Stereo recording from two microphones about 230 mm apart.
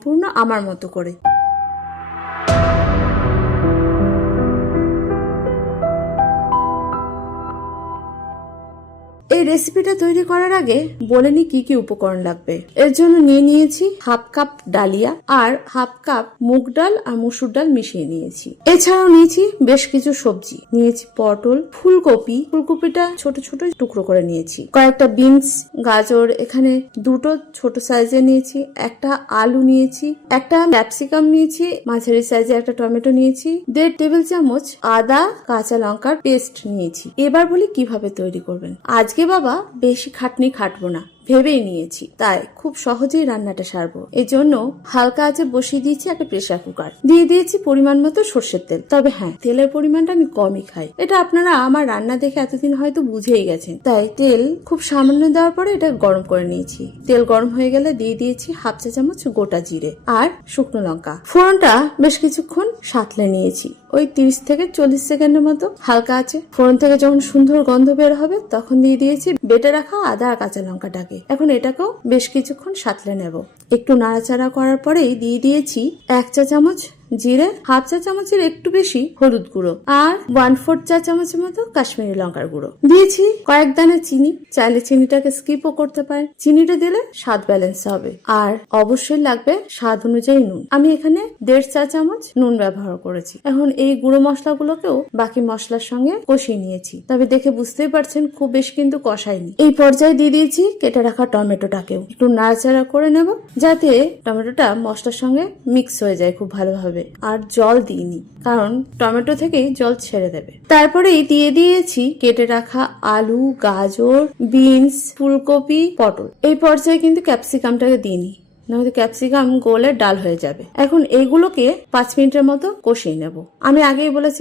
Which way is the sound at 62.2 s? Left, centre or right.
Centre.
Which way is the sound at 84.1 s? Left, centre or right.
Centre.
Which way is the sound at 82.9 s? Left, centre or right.
Centre.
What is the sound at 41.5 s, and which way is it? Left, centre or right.
A woman's voice, centre.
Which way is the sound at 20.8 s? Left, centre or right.
Centre.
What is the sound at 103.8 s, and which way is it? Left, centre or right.
Speech, centre.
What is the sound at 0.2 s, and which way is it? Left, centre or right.
A woman's voice, centre.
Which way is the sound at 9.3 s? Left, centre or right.
Centre.